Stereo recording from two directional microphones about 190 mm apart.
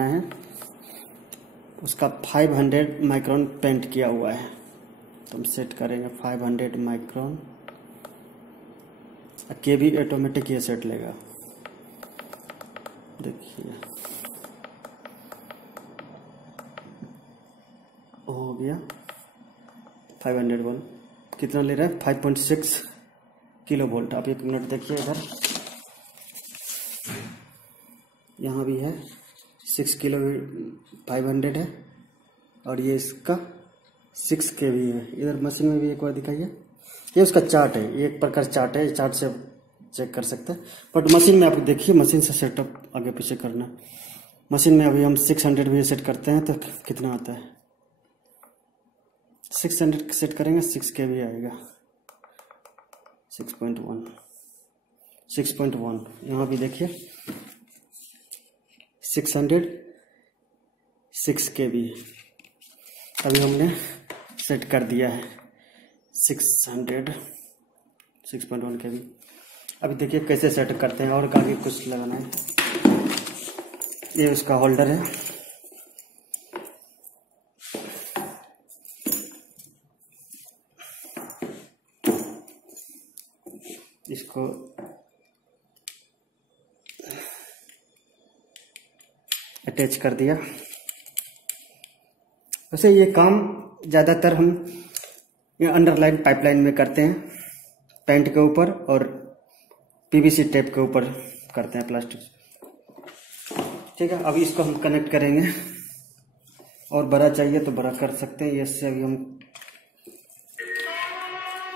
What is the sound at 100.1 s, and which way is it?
A man's voice, 55° right (ahead or behind).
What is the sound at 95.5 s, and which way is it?
A man's voice, 55° right (ahead or behind).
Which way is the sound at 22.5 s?
65° right (ahead or behind).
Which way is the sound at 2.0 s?
45° right (ahead or behind).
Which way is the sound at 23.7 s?
55° right (ahead or behind).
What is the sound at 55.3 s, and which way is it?
Speech, 45° right (ahead or behind).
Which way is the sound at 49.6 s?
40° right (ahead or behind).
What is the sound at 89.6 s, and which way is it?
A man's voice, 60° right (ahead or behind).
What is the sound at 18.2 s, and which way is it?
Mantra, 50° right (ahead or behind).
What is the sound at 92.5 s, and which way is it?
A man's voice, 60° right (ahead or behind).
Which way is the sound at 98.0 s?
55° right (ahead or behind).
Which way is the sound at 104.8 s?
55° right (ahead or behind).